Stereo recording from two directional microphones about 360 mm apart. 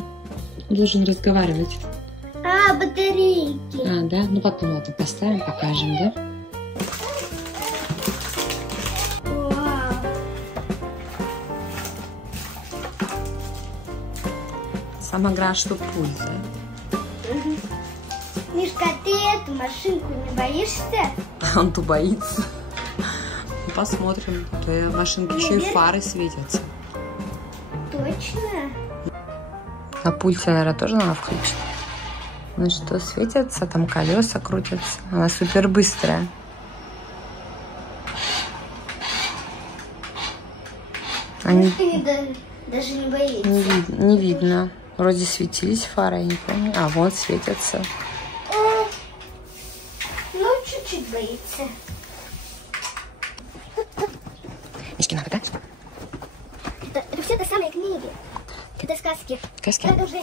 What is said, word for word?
Должен разговаривать. А, батарейки. А, да? Ну потом ладно, поставим, покажем, да? Вау. Самое главное, что пульт, да? Угу. Мишка, ты эту машинку не боишься? Он-то боится. Посмотрим. В твоей машинке еще и фары светятся. Точно? На пульте, наверное, тоже надо включить. Ну что, светятся, там колеса крутятся. Она супер быстрая. Они... Даже, даже не боится. Не, вид... не видно. Вроде светились фары, я не помню. А, вот светятся. А, ну, чуть-чуть боится. Мишки надо, да? Это, это все те самые книги. Это сказки. Сказки? Это уже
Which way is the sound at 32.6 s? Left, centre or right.
Centre.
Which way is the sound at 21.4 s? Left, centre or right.
Centre.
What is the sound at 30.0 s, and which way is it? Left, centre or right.
Speech, centre.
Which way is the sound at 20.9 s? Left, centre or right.
Centre.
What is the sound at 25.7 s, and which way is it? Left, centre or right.
Speech, left.